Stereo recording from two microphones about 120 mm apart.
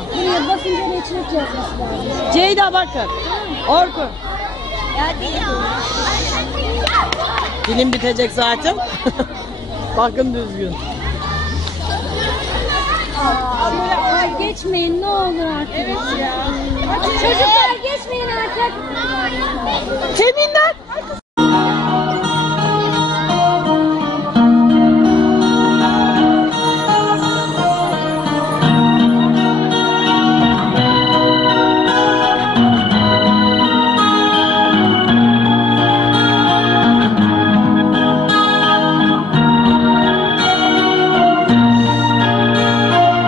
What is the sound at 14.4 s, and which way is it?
A woman's voice, 25° left (ahead or behind).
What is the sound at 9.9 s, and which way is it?
Speech, 20° right (ahead or behind).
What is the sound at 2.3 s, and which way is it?
Speech, 15° right (ahead or behind).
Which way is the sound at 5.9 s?
25° right (ahead or behind).